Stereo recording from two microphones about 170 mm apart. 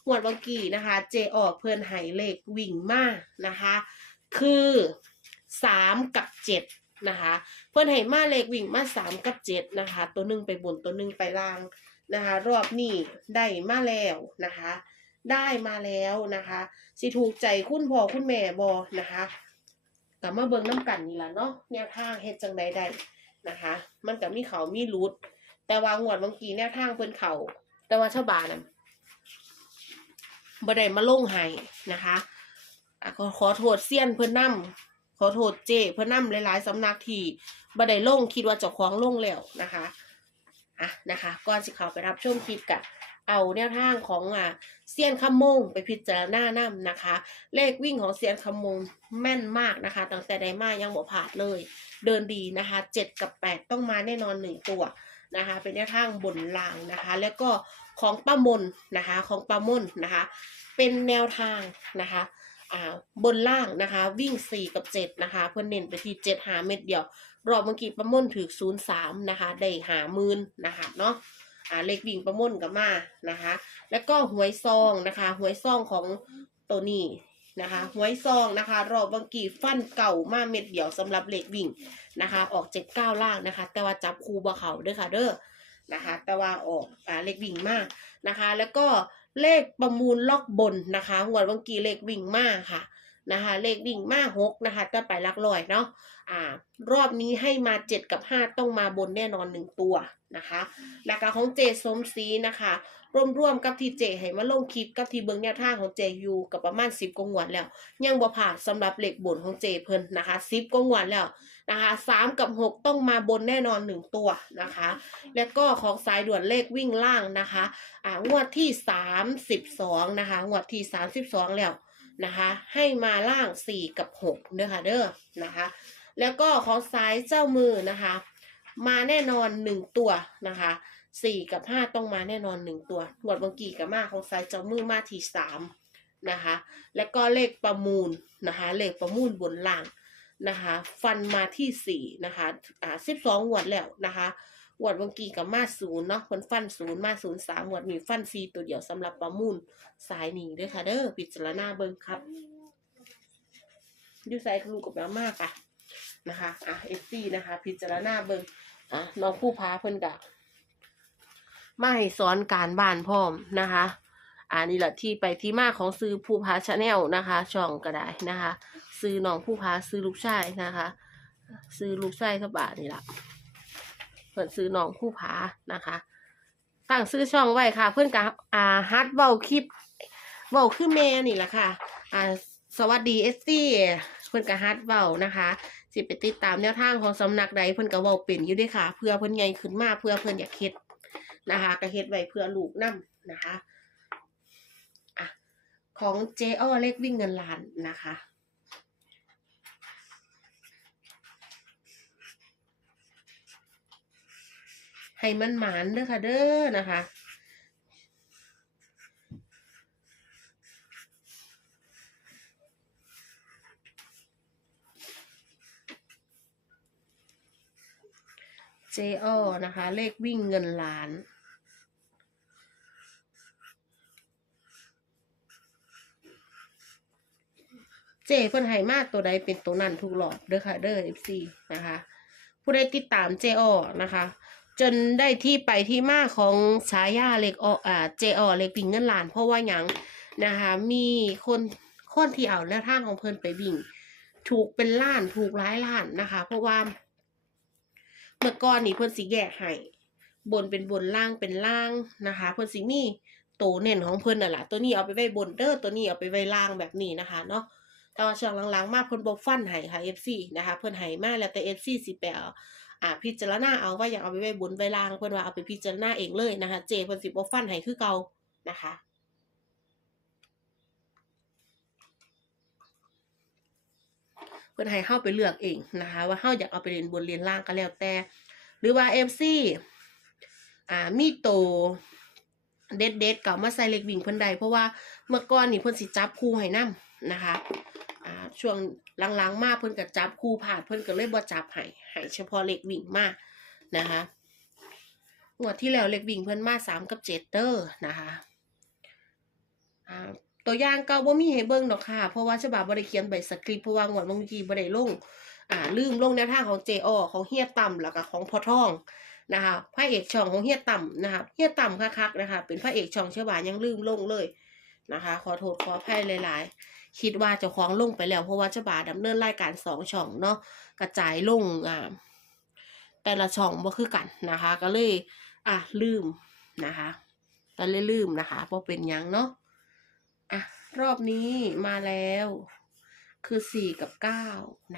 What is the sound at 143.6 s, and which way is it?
A woman's voice, 45° left (ahead or behind).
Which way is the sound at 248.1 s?
50° left (ahead or behind).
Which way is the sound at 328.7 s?
60° left (ahead or behind).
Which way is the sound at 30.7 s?
40° left (ahead or behind).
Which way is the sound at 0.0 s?
45° left (ahead or behind).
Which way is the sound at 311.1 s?
60° left (ahead or behind).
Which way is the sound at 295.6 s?
60° left (ahead or behind).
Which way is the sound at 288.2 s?
45° left (ahead or behind).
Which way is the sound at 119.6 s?
45° left (ahead or behind).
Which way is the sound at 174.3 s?
5° left (ahead or behind).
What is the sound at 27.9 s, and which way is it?
A woman's voice, 20° left (ahead or behind).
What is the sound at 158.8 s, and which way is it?
A woman's voice, 25° left (ahead or behind).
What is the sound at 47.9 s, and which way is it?
Speech, 45° left (ahead or behind).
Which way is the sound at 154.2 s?
50° left (ahead or behind).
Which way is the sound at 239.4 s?
50° left (ahead or behind).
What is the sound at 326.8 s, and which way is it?
Speech, 55° left (ahead or behind).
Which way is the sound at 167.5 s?
Centre (ahead or behind).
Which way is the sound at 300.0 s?
65° left (ahead or behind).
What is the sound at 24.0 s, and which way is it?
A woman's voice, 40° left (ahead or behind).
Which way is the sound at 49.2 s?
60° left (ahead or behind).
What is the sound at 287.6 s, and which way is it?
Speech, 10° right (ahead or behind).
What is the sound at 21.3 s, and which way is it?
Speech, 50° left (ahead or behind).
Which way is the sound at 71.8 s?
45° left (ahead or behind).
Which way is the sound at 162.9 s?
Centre (ahead or behind).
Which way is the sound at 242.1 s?
65° left (ahead or behind).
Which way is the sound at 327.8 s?
20° left (ahead or behind).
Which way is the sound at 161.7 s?
20° left (ahead or behind).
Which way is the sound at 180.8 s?
35° left (ahead or behind).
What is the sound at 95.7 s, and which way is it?
A woman's voice, 45° left (ahead or behind).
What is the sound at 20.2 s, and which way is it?
Speech, 65° left (ahead or behind).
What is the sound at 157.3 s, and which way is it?
Speech, 55° left (ahead or behind).